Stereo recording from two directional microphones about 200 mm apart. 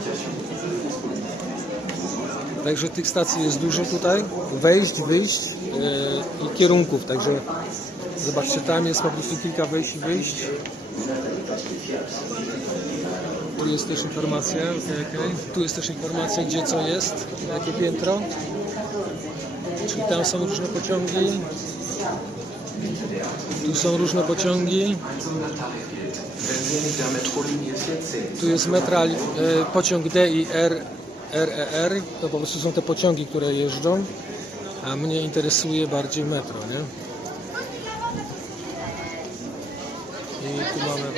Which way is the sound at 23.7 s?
Centre (ahead or behind).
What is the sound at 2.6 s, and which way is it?
Speech, 10° left (ahead or behind).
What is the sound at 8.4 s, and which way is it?
Speech, 10° left (ahead or behind).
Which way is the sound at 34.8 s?
5° left (ahead or behind).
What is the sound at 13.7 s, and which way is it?
Speech, 25° left (ahead or behind).